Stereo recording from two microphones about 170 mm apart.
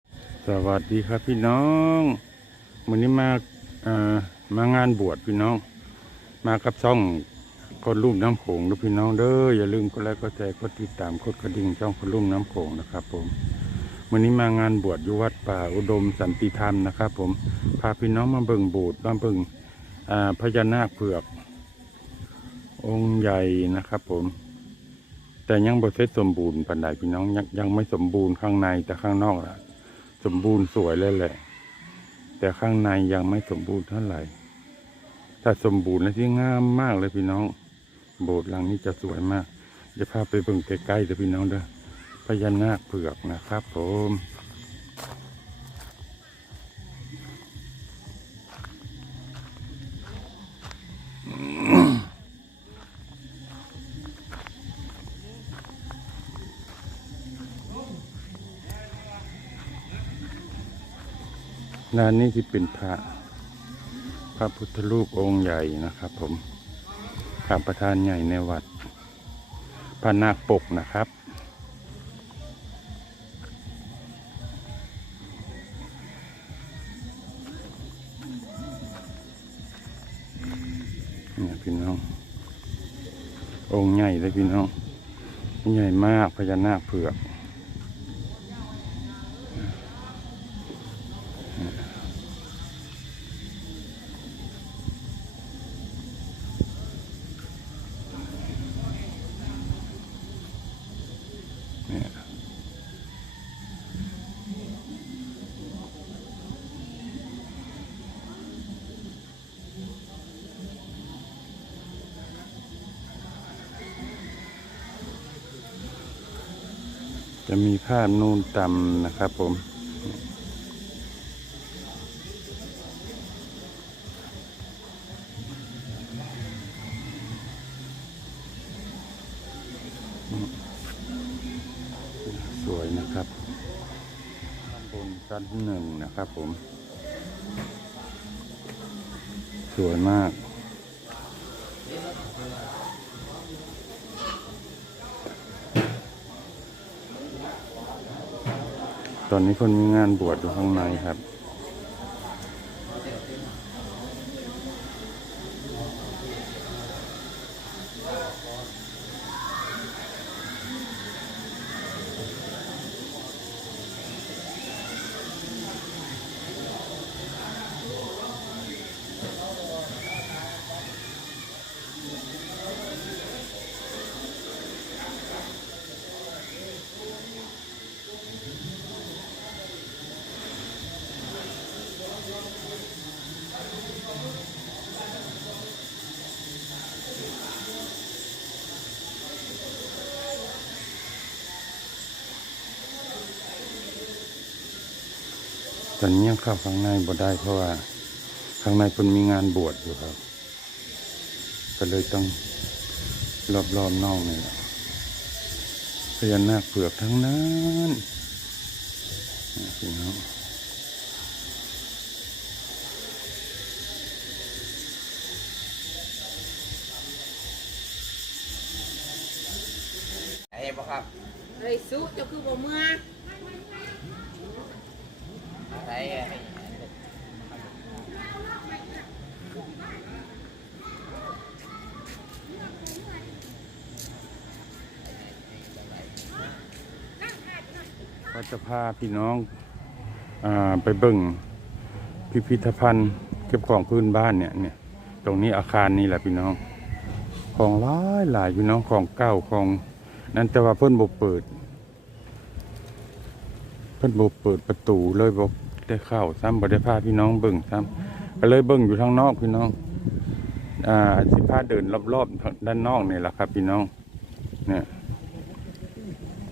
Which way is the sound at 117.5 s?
5° right (ahead or behind).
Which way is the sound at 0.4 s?
10° right (ahead or behind).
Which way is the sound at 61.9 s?
20° right (ahead or behind).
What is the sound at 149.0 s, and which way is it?
Speech, 10° right (ahead or behind).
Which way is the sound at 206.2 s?
Centre (ahead or behind).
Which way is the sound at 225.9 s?
5° right (ahead or behind).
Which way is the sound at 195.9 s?
15° right (ahead or behind).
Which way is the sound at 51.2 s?
15° right (ahead or behind).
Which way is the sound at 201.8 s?
15° right (ahead or behind).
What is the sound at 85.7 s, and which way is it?
Speech, 10° right (ahead or behind).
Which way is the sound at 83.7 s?
10° right (ahead or behind).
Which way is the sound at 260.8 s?
20° right (ahead or behind).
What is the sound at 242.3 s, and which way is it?
Speech, 15° right (ahead or behind).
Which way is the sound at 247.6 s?
25° right (ahead or behind).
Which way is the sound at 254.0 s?
30° right (ahead or behind).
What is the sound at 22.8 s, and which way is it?
Speech, 10° right (ahead or behind).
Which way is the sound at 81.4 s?
10° right (ahead or behind).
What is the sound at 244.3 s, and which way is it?
Speech, 15° right (ahead or behind).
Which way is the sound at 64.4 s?
5° right (ahead or behind).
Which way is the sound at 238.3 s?
10° right (ahead or behind).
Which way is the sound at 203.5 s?
20° right (ahead or behind).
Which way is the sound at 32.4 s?
10° right (ahead or behind).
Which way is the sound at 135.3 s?
10° right (ahead or behind).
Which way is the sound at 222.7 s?
70° left (ahead or behind).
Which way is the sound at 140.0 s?
20° right (ahead or behind).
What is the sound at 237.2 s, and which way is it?
Vehicle, 65° right (ahead or behind).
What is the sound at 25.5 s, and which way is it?
Speech, 5° right (ahead or behind).